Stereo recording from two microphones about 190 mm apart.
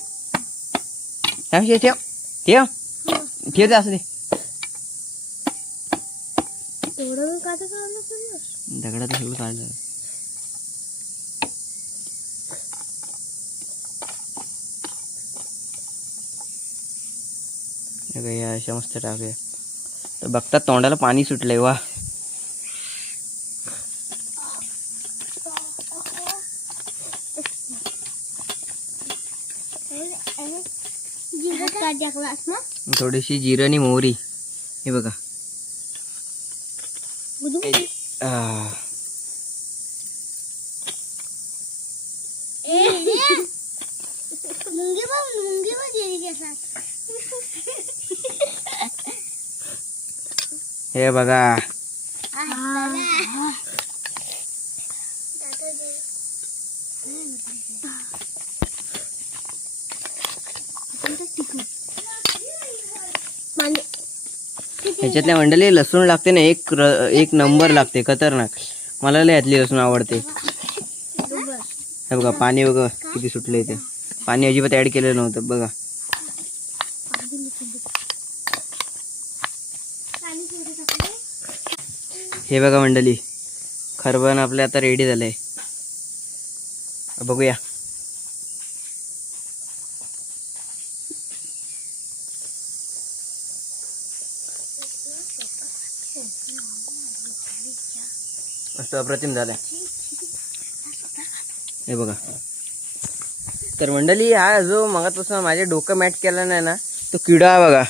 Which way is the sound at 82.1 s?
Centre (ahead or behind).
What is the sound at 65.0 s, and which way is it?
Speech, 5° left (ahead or behind).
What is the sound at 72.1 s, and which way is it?
Speech, centre (ahead or behind).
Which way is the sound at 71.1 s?
40° right (ahead or behind).